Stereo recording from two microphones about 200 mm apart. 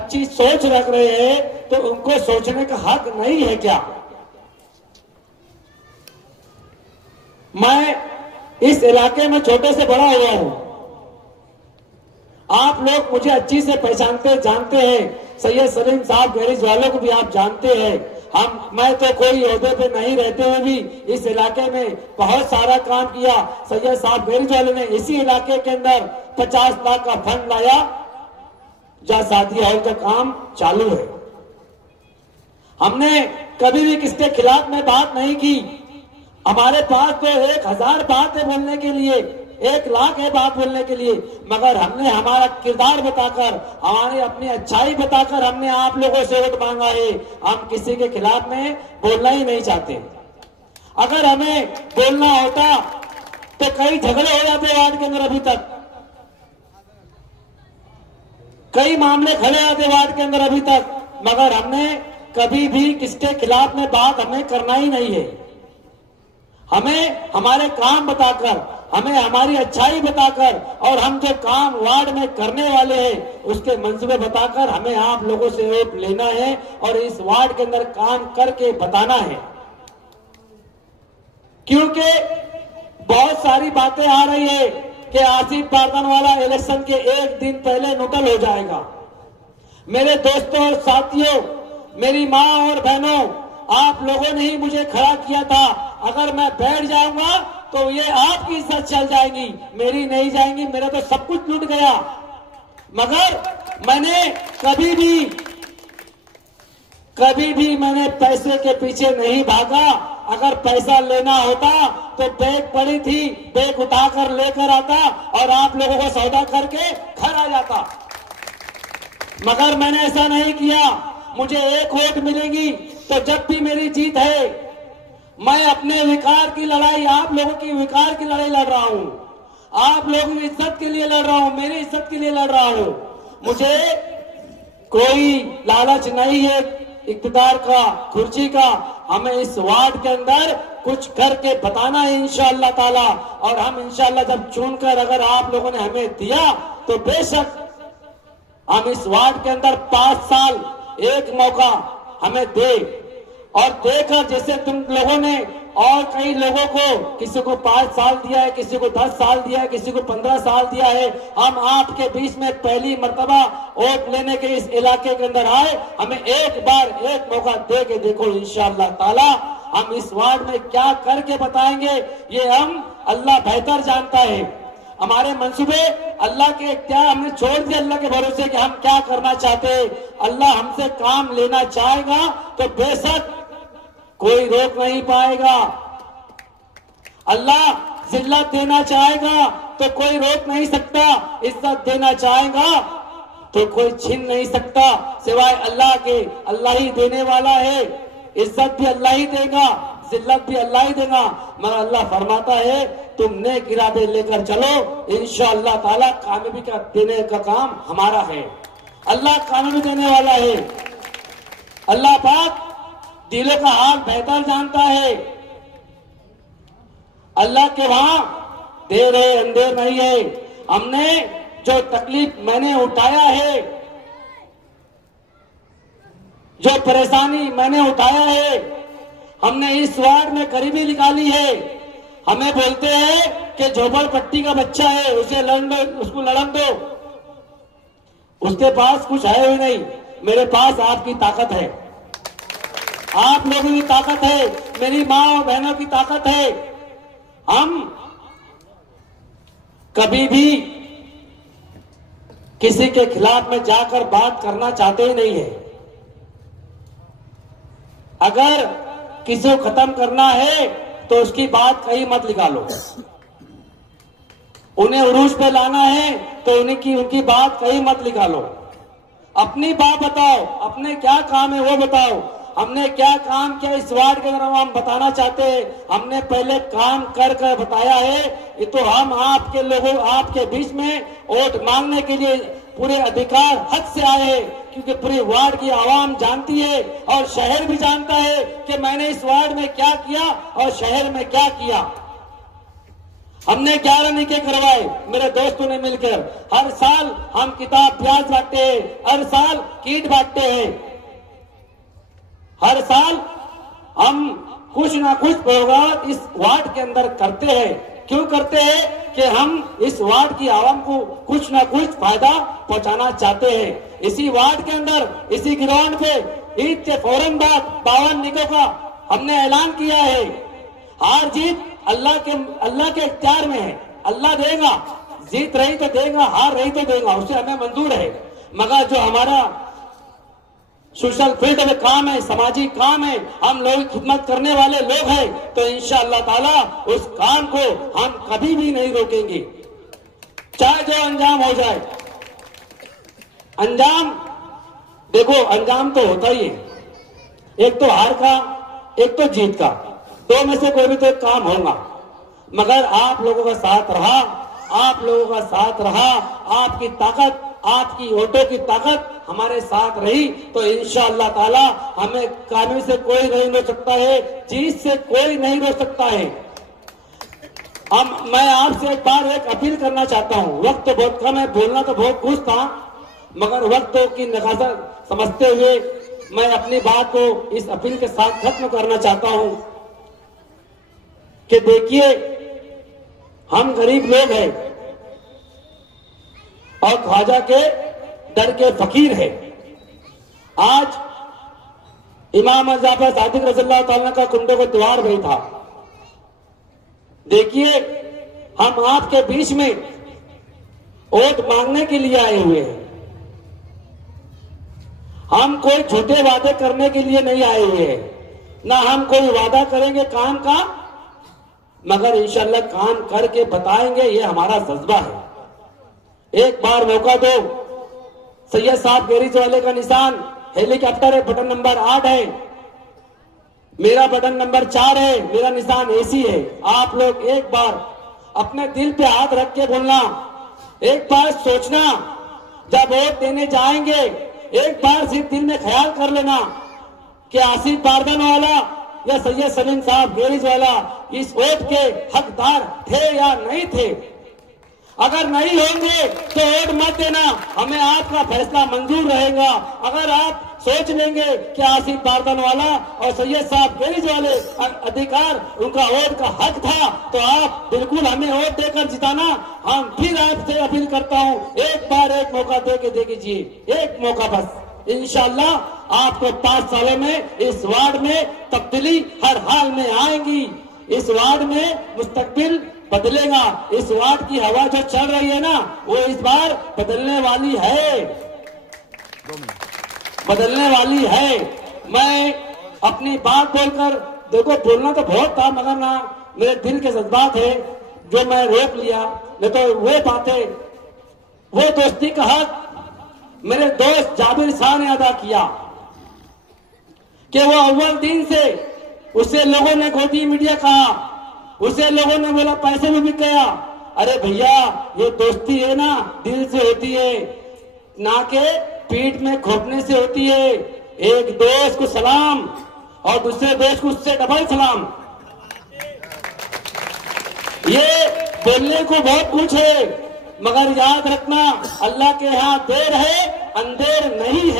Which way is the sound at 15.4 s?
35° left (ahead or behind).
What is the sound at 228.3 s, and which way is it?
A man's voice, 30° left (ahead or behind).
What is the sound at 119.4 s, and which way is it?
A man's voice, 30° right (ahead or behind).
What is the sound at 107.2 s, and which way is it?
A man's voice, 30° right (ahead or behind).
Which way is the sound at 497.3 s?
35° left (ahead or behind).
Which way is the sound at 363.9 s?
30° left (ahead or behind).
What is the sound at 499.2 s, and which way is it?
A man's voice, 35° left (ahead or behind).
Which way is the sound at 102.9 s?
30° right (ahead or behind).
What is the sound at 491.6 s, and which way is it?
A man's voice, 35° left (ahead or behind).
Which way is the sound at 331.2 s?
30° right (ahead or behind).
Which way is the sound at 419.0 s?
30° right (ahead or behind).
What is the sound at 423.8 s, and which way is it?
Speech, 30° right (ahead or behind).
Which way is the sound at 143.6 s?
30° right (ahead or behind).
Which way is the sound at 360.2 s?
30° left (ahead or behind).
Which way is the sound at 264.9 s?
30° right (ahead or behind).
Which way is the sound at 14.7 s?
30° right (ahead or behind).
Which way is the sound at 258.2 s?
30° right (ahead or behind).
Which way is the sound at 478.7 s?
10° right (ahead or behind).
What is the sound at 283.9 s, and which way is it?
A man's voice, 30° right (ahead or behind).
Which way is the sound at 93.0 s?
30° right (ahead or behind).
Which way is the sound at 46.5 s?
30° right (ahead or behind).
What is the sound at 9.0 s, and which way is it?
A man's voice, 35° left (ahead or behind).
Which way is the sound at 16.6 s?
30° right (ahead or behind).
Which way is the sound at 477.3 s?
30° left (ahead or behind).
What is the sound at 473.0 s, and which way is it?
A man's voice, 35° left (ahead or behind).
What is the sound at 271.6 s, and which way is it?
A man's voice, 35° left (ahead or behind).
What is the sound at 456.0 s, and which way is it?
A man's voice, 35° left (ahead or behind).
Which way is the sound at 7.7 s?
35° left (ahead or behind).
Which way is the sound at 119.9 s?
30° right (ahead or behind).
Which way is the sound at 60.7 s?
30° right (ahead or behind).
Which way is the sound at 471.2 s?
35° left (ahead or behind).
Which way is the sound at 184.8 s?
30° right (ahead or behind).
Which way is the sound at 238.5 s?
30° right (ahead or behind).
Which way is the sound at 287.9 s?
35° left (ahead or behind).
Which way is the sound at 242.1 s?
25° right (ahead or behind).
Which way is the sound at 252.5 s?
30° right (ahead or behind).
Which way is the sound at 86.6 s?
30° right (ahead or behind).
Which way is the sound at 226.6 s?
30° right (ahead or behind).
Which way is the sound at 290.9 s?
35° left (ahead or behind).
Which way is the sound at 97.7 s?
30° right (ahead or behind).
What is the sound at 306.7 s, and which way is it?
A man's voice, 30° right (ahead or behind).